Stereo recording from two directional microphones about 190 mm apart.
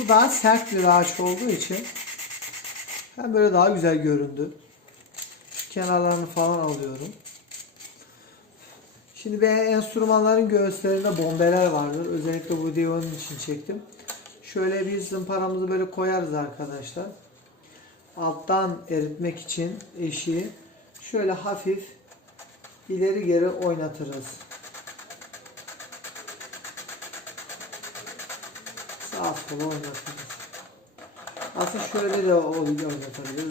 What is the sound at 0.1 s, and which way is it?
Speech, 50° left (ahead or behind).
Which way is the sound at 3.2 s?
55° left (ahead or behind).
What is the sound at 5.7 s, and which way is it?
Speech, 50° left (ahead or behind).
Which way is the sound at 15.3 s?
55° left (ahead or behind).